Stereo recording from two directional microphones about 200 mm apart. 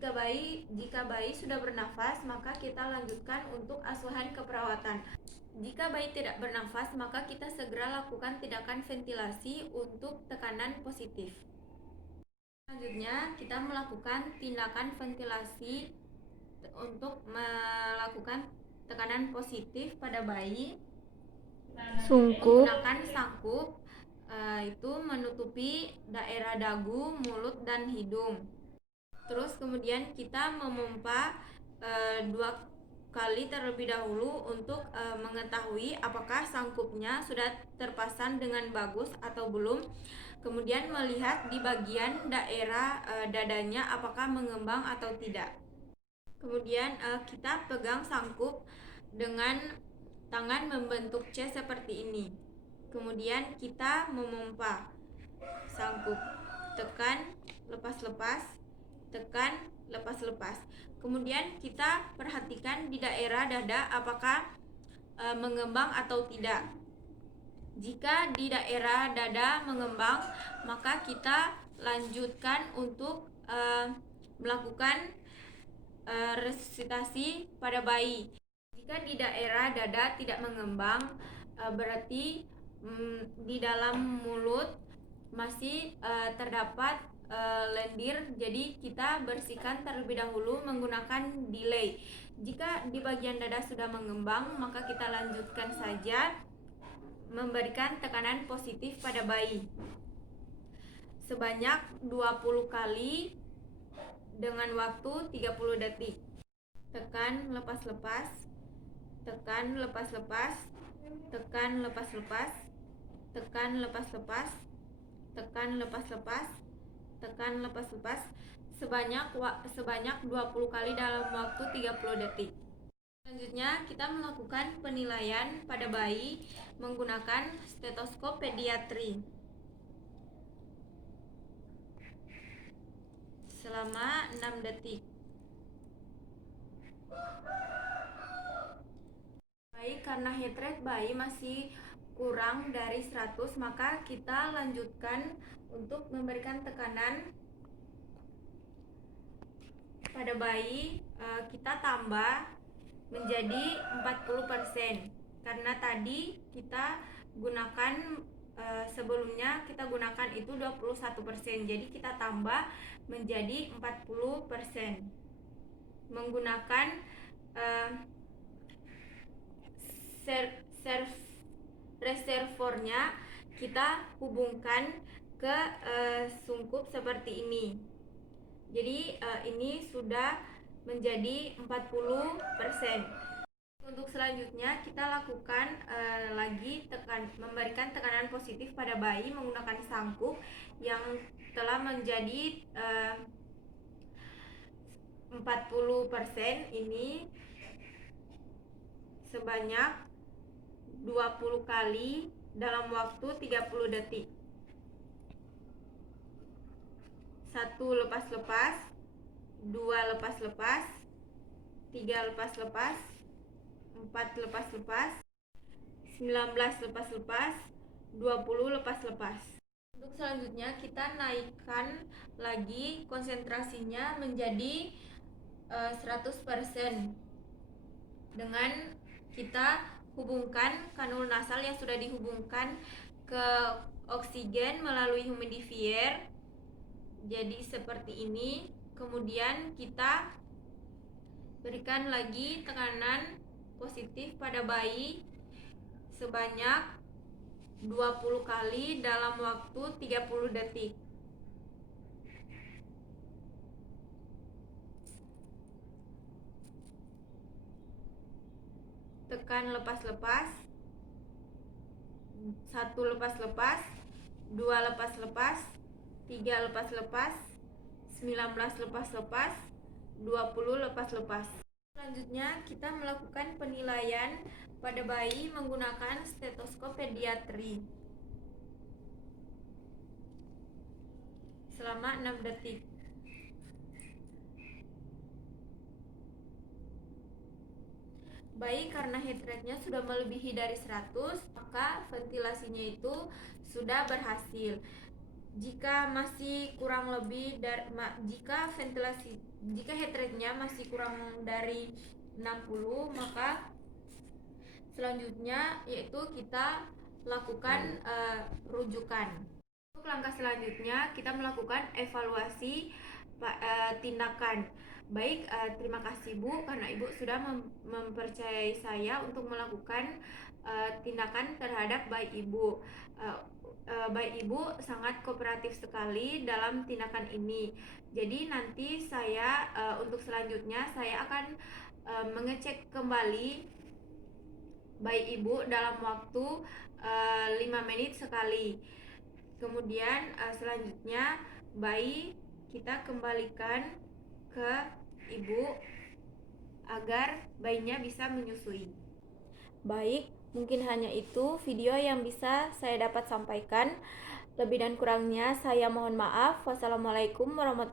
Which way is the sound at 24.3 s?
10° left (ahead or behind).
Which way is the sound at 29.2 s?
5° left (ahead or behind).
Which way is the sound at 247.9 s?
5° left (ahead or behind).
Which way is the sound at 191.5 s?
10° left (ahead or behind).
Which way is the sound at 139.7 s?
10° left (ahead or behind).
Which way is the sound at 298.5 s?
15° left (ahead or behind).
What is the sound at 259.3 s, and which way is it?
A woman's voice, 5° left (ahead or behind).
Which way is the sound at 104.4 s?
10° left (ahead or behind).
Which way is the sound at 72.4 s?
5° left (ahead or behind).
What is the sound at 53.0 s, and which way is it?
A woman's voice, centre (ahead or behind).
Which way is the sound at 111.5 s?
5° left (ahead or behind).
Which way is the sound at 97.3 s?
5° left (ahead or behind).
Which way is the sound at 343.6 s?
10° left (ahead or behind).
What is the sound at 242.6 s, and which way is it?
A woman's voice, 5° left (ahead or behind).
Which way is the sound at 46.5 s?
Centre (ahead or behind).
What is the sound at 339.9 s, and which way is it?
A woman's voice, 10° left (ahead or behind).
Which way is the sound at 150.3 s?
10° left (ahead or behind).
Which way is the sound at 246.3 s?
5° left (ahead or behind).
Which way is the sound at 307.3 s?
10° left (ahead or behind).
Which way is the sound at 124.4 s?
Centre (ahead or behind).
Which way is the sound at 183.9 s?
10° left (ahead or behind).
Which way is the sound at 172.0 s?
5° left (ahead or behind).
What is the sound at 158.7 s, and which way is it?
A woman's voice, 10° left (ahead or behind).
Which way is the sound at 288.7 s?
10° left (ahead or behind).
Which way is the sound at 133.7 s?
5° left (ahead or behind).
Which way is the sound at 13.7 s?
10° left (ahead or behind).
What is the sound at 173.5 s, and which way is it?
A woman's voice, 10° left (ahead or behind).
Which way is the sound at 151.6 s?
10° left (ahead or behind).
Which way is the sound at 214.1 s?
10° left (ahead or behind).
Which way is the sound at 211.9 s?
5° left (ahead or behind).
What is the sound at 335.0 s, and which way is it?
A woman's voice, 10° left (ahead or behind).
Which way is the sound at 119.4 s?
5° left (ahead or behind).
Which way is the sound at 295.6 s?
10° left (ahead or behind).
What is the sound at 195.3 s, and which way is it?
A woman's voice, 10° left (ahead or behind).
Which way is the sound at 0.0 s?
15° left (ahead or behind).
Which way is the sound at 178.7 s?
5° left (ahead or behind).